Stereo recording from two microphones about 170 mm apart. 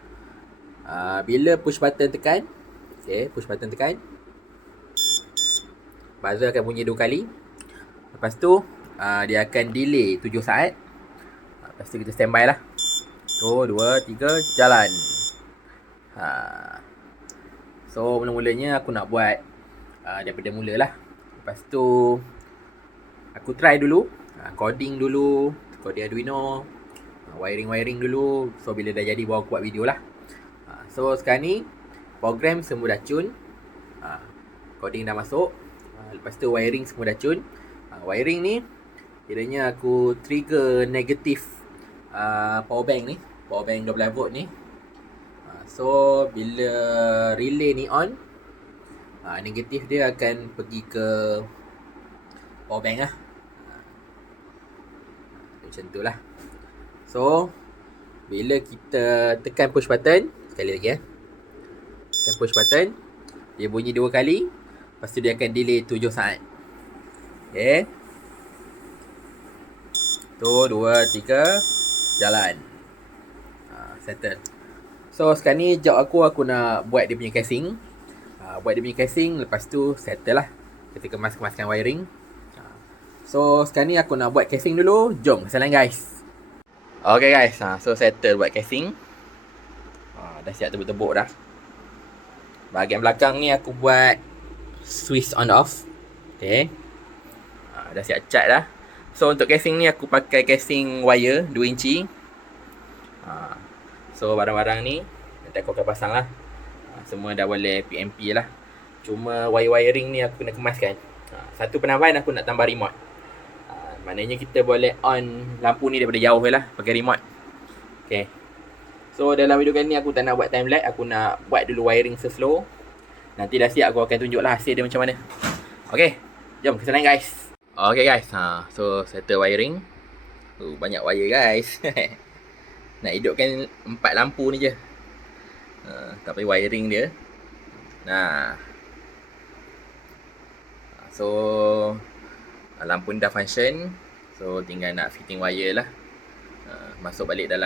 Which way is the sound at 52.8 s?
35° right (ahead or behind).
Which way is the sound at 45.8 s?
25° right (ahead or behind).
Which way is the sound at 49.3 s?
15° right (ahead or behind).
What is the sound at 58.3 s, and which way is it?
Mantra, 30° right (ahead or behind).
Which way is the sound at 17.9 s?
10° left (ahead or behind).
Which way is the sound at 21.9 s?
15° right (ahead or behind).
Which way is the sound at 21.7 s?
5° right (ahead or behind).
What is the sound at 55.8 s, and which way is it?
Speech, 10° right (ahead or behind).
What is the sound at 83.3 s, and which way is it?
Speech, 25° right (ahead or behind).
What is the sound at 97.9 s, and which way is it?
Speech, 5° left (ahead or behind).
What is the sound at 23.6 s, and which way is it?
Speech, 5° left (ahead or behind).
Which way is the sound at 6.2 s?
5° right (ahead or behind).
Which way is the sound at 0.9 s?
5° right (ahead or behind).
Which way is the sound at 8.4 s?
5° right (ahead or behind).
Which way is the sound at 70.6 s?
Centre (ahead or behind).